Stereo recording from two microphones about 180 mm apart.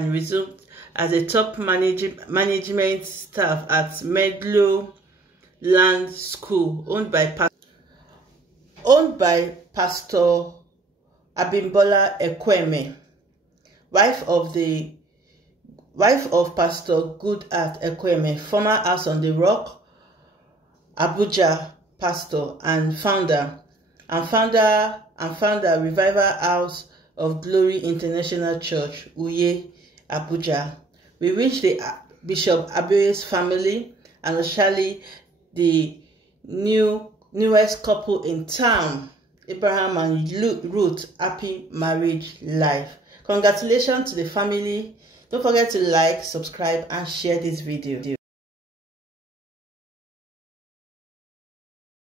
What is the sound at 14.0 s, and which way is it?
Speech, 20° right (ahead or behind).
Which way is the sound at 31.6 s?
15° right (ahead or behind).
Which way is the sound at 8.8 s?
20° right (ahead or behind).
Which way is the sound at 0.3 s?
10° right (ahead or behind).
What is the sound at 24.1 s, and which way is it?
Speech, 25° right (ahead or behind).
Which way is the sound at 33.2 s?
15° right (ahead or behind).